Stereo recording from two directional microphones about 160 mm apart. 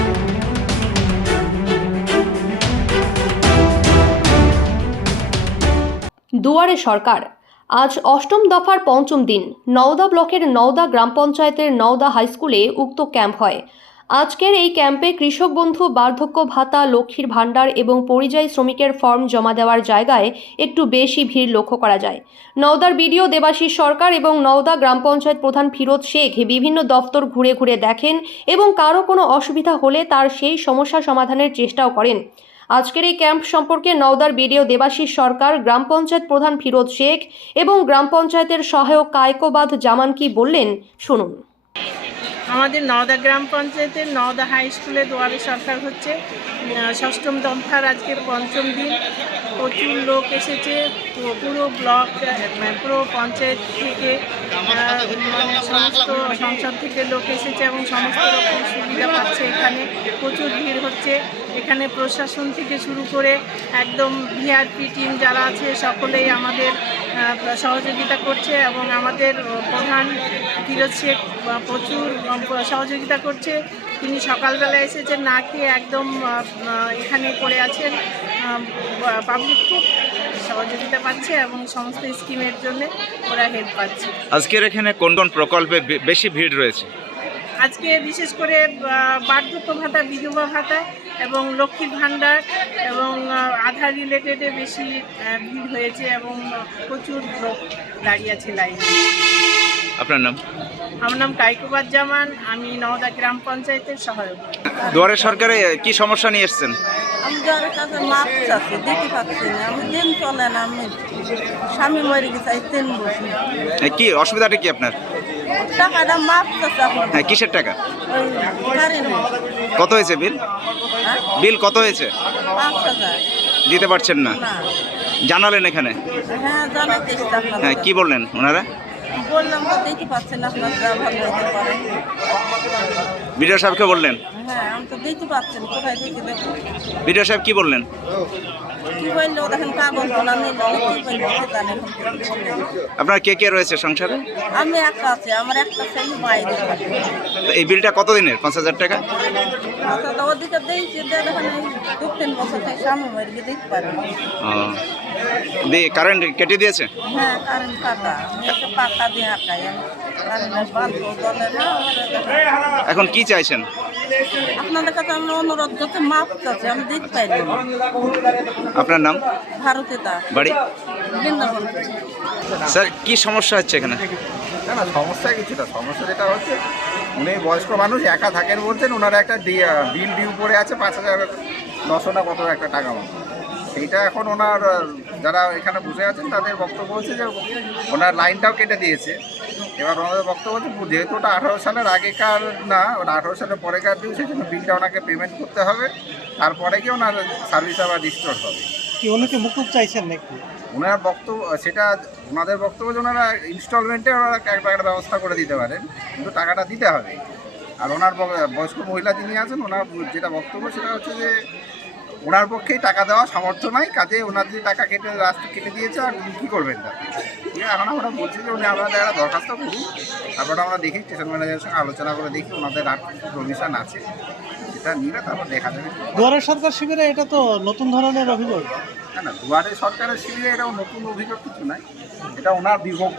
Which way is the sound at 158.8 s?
20° left (ahead or behind).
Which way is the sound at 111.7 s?
20° left (ahead or behind).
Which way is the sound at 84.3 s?
15° left (ahead or behind).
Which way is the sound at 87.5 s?
20° left (ahead or behind).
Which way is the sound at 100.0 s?
10° left (ahead or behind).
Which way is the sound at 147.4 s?
15° left (ahead or behind).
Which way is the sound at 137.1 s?
15° left (ahead or behind).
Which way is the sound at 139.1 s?
20° left (ahead or behind).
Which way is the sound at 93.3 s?
15° left (ahead or behind).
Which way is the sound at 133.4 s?
15° left (ahead or behind).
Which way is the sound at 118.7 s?
15° left (ahead or behind).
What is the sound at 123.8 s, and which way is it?
Speech, 10° left (ahead or behind).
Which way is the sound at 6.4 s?
5° left (ahead or behind).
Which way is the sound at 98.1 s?
15° left (ahead or behind).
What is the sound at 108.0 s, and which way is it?
Speech, 15° left (ahead or behind).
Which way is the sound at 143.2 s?
15° left (ahead or behind).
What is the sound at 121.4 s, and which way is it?
Speech, 15° left (ahead or behind).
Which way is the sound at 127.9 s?
Centre (ahead or behind).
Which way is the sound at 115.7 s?
20° left (ahead or behind).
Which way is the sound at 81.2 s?
20° left (ahead or behind).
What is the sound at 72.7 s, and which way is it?
A woman's voice, 20° left (ahead or behind).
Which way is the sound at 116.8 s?
15° left (ahead or behind).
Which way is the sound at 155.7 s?
15° left (ahead or behind).